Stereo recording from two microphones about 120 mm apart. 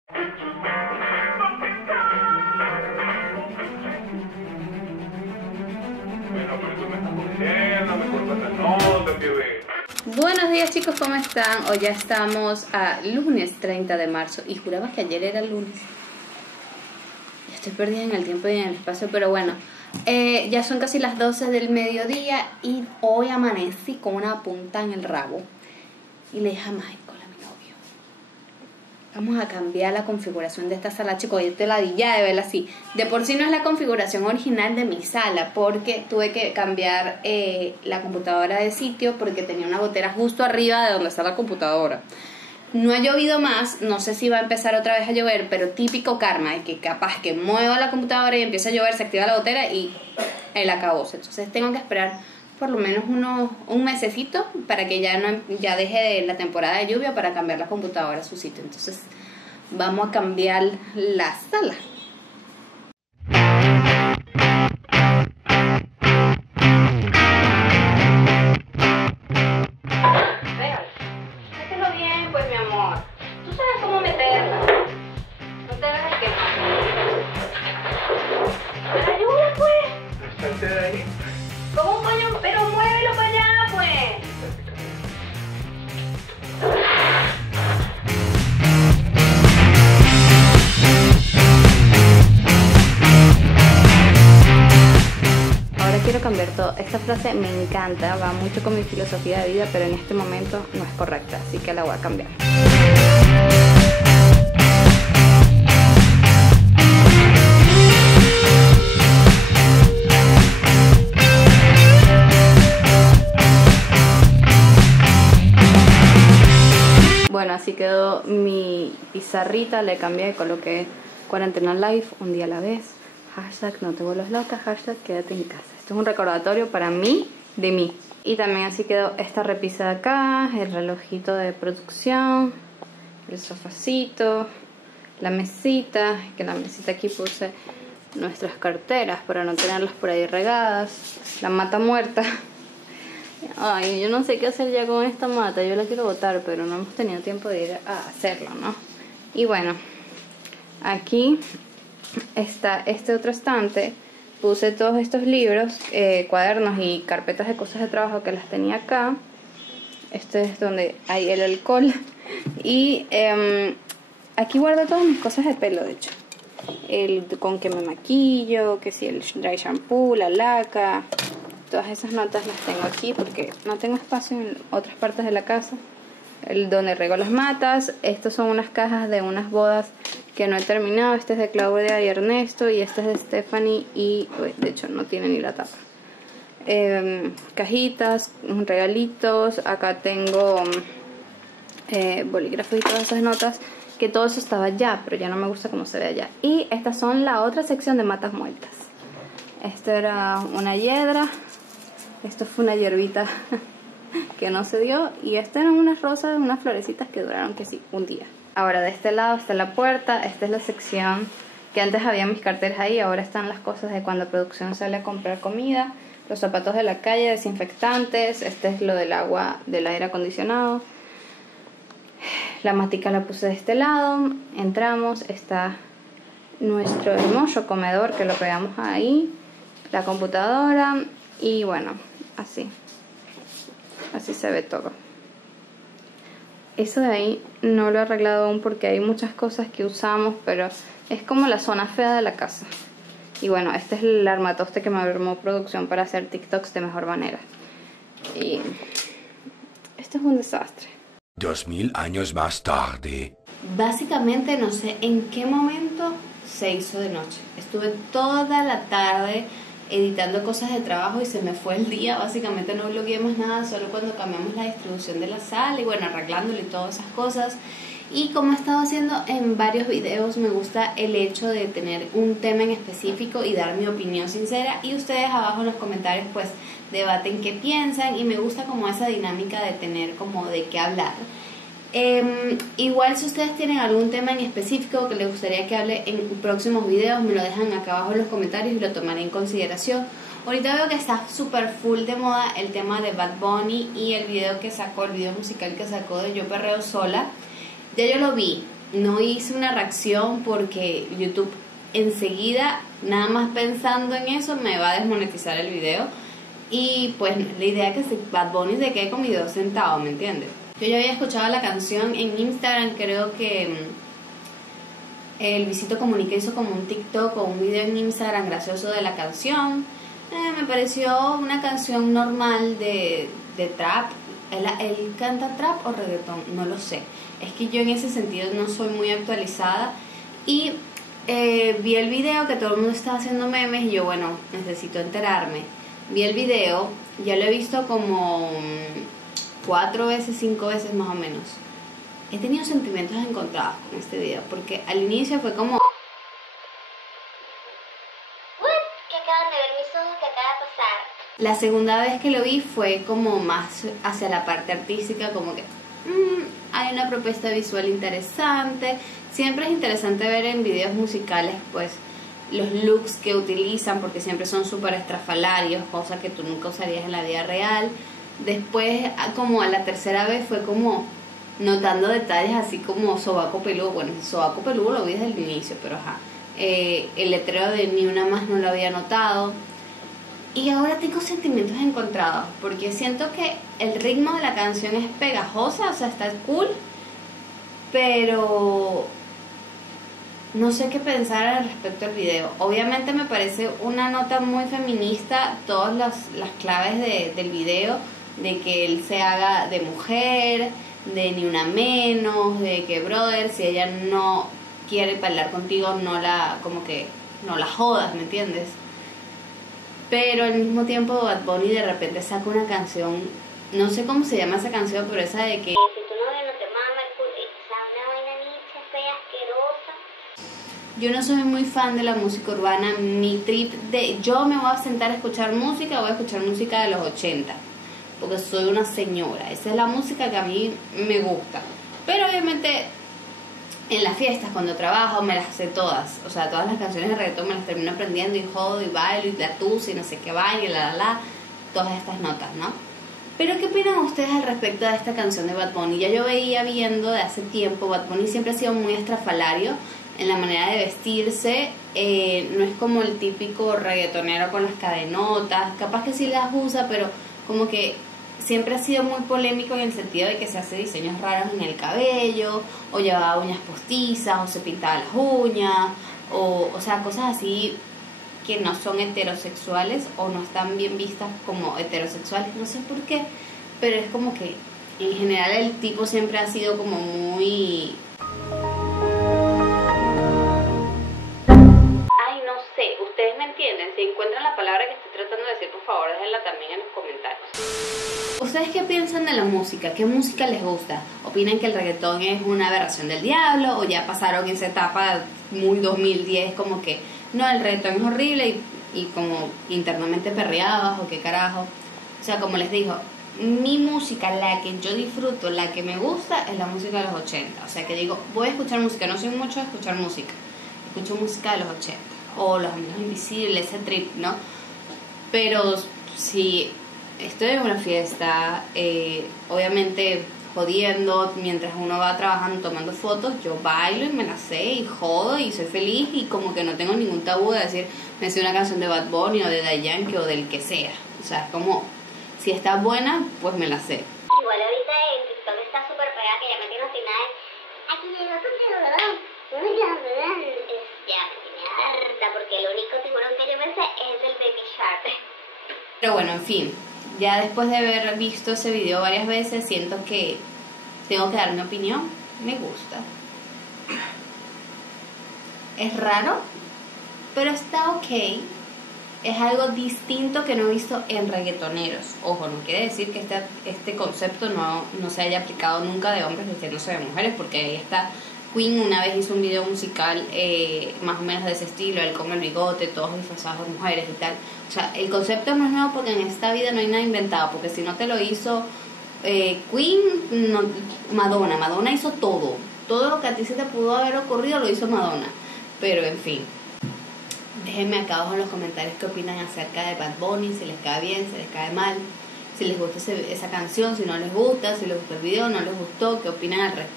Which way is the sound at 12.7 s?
15° right (ahead or behind).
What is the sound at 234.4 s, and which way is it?
Speech, 5° right (ahead or behind).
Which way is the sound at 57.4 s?
10° right (ahead or behind).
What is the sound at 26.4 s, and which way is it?
Speech, 10° right (ahead or behind).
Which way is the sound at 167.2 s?
15° right (ahead or behind).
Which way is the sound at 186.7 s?
15° right (ahead or behind).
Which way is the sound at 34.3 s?
10° right (ahead or behind).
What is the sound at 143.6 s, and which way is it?
A woman's voice, 15° right (ahead or behind).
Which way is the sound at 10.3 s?
Centre (ahead or behind).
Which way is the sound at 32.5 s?
10° right (ahead or behind).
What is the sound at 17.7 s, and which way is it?
A woman's voice, 10° right (ahead or behind).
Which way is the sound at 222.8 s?
10° right (ahead or behind).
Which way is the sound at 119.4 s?
15° right (ahead or behind).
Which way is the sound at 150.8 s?
15° right (ahead or behind).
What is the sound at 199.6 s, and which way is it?
Speech, 20° right (ahead or behind).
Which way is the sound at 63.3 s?
Centre (ahead or behind).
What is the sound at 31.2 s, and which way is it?
Speech, 10° left (ahead or behind).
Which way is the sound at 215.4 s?
10° right (ahead or behind).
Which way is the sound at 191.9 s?
15° right (ahead or behind).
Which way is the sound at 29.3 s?
10° right (ahead or behind).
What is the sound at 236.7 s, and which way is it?
Speech, 10° right (ahead or behind).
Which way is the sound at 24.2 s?
5° right (ahead or behind).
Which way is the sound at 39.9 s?
10° right (ahead or behind).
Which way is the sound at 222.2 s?
10° right (ahead or behind).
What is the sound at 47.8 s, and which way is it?
A woman's voice, 10° right (ahead or behind).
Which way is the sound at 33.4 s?
5° left (ahead or behind).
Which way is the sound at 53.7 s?
5° right (ahead or behind).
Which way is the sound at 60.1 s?
10° right (ahead or behind).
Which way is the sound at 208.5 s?
15° left (ahead or behind).